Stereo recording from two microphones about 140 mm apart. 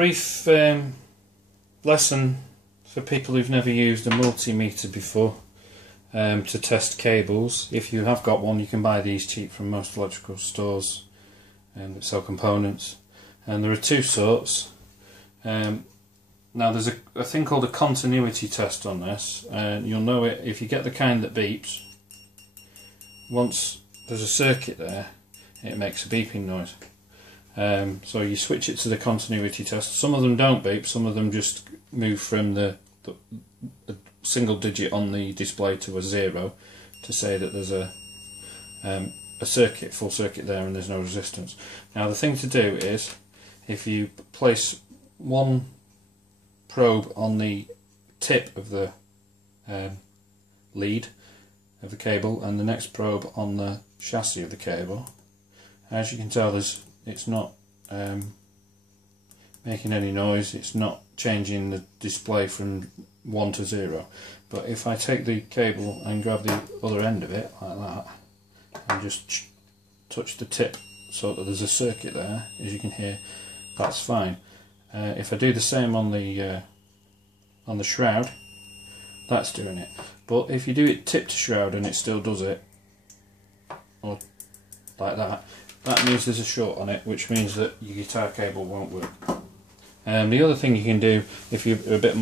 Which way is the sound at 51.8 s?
35° right (ahead or behind).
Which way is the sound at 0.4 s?
55° right (ahead or behind).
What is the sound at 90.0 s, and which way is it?
Speech, 45° right (ahead or behind).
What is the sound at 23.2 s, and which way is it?
Speech, 55° right (ahead or behind).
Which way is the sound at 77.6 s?
35° right (ahead or behind).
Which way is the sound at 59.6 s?
35° right (ahead or behind).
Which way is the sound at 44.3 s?
35° right (ahead or behind).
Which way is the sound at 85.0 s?
40° right (ahead or behind).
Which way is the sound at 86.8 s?
60° right (ahead or behind).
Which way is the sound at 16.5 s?
30° right (ahead or behind).